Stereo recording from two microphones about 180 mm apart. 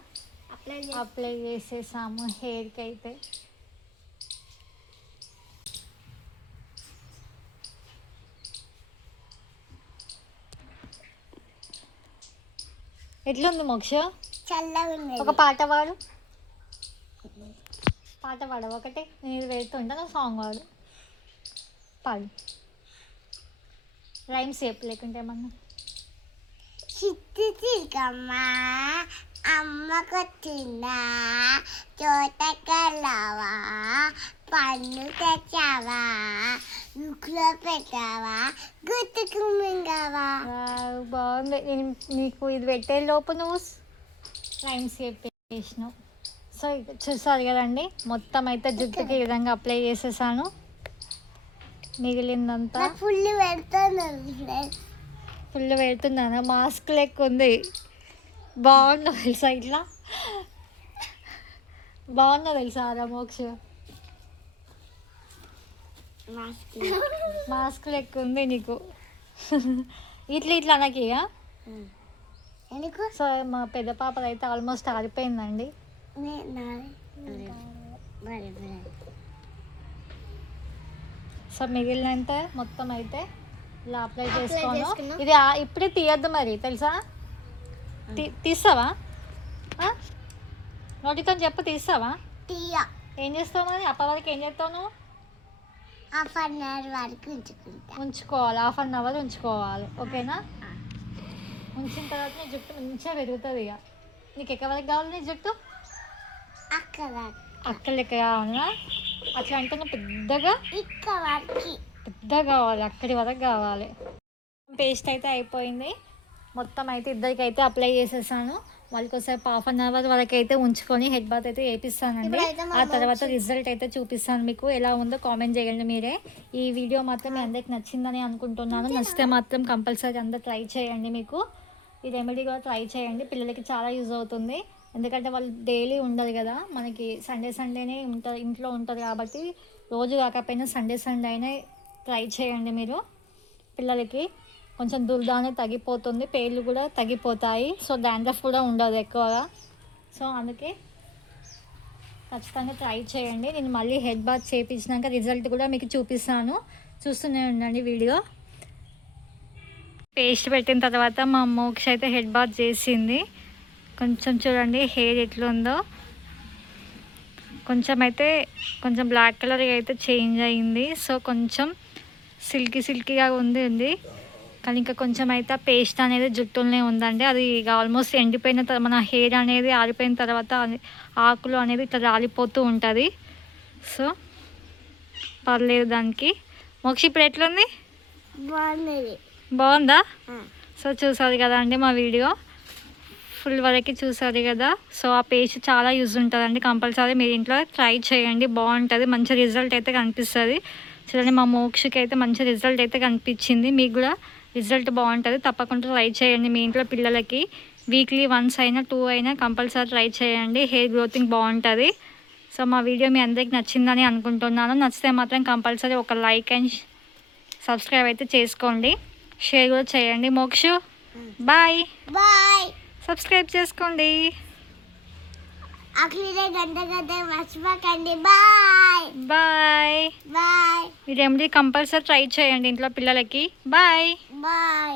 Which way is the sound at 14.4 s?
10° right (ahead or behind).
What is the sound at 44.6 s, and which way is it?
A woman's voice, 30° left (ahead or behind).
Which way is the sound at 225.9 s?
35° right (ahead or behind).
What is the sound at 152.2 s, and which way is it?
A woman's voice, 35° left (ahead or behind).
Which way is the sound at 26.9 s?
15° right (ahead or behind).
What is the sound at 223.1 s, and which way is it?
Speech, 5° right (ahead or behind).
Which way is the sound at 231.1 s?
5° right (ahead or behind).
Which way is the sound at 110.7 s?
5° right (ahead or behind).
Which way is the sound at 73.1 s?
25° left (ahead or behind).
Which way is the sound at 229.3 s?
10° right (ahead or behind).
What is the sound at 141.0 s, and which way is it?
A woman's voice, 45° left (ahead or behind).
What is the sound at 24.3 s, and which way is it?
Speech, 25° left (ahead or behind).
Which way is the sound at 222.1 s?
35° right (ahead or behind).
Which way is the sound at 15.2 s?
25° left (ahead or behind).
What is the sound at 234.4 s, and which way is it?
A child's voice, 35° right (ahead or behind).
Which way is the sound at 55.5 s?
45° left (ahead or behind).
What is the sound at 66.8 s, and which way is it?
Speech, 45° right (ahead or behind).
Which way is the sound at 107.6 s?
35° left (ahead or behind).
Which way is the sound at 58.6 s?
40° left (ahead or behind).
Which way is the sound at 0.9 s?
25° left (ahead or behind).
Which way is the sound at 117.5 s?
30° left (ahead or behind).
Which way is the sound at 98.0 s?
25° left (ahead or behind).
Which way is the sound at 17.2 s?
Centre (ahead or behind).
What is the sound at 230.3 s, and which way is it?
A child's voice, 35° right (ahead or behind).